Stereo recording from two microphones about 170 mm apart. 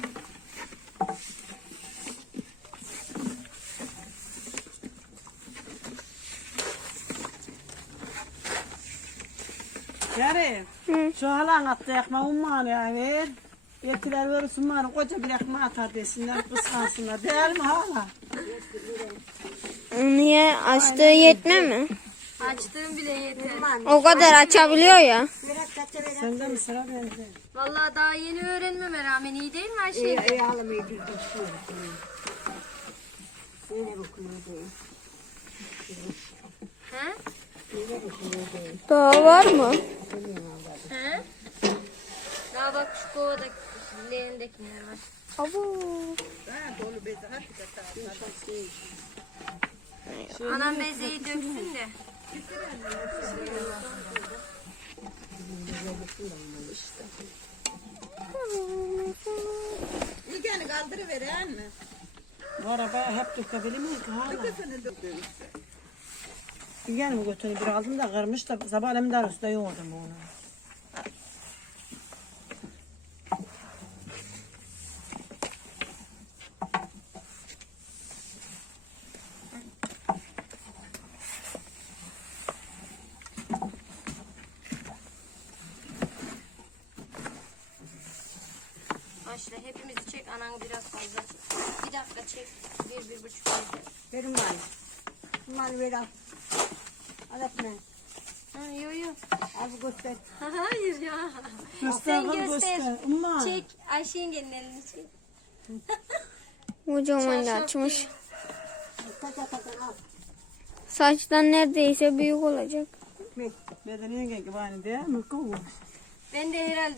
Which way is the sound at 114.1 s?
10° right (ahead or behind).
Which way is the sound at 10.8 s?
10° right (ahead or behind).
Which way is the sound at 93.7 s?
5° left (ahead or behind).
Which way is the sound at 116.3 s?
10° left (ahead or behind).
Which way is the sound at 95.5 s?
55° left (ahead or behind).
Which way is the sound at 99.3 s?
35° left (ahead or behind).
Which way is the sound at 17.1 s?
15° right (ahead or behind).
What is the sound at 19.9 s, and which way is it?
Speech, 15° right (ahead or behind).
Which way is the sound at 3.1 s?
25° right (ahead or behind).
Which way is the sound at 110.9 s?
5° left (ahead or behind).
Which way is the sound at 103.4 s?
25° right (ahead or behind).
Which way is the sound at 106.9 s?
Centre (ahead or behind).